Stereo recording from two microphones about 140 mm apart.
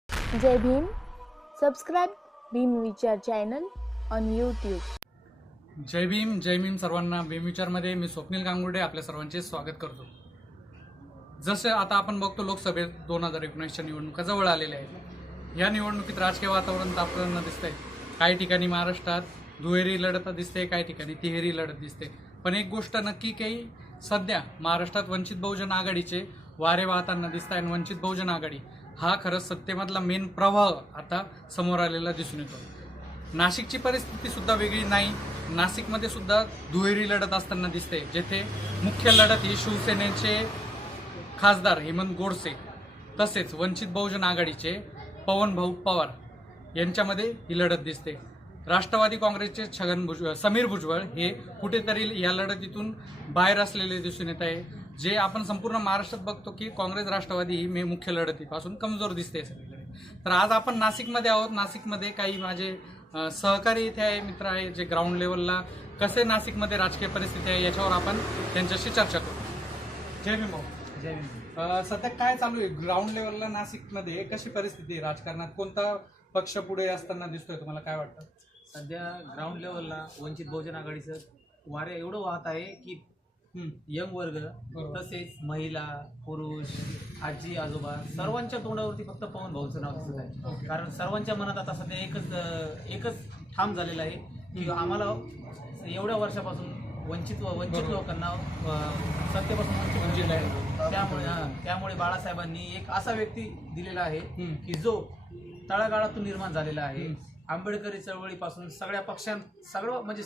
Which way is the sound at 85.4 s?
5° left (ahead or behind).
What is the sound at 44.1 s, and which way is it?
Speech, 5° left (ahead or behind).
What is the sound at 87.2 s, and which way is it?
Speech, 10° left (ahead or behind).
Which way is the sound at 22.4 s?
Centre (ahead or behind).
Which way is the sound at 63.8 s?
Centre (ahead or behind).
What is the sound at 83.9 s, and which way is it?
Speech, 5° left (ahead or behind).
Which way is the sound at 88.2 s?
5° left (ahead or behind).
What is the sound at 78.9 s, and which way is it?
Speech, 5° right (ahead or behind).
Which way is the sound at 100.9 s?
10° left (ahead or behind).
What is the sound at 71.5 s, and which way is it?
Speech, 10° left (ahead or behind).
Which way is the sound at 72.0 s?
25° left (ahead or behind).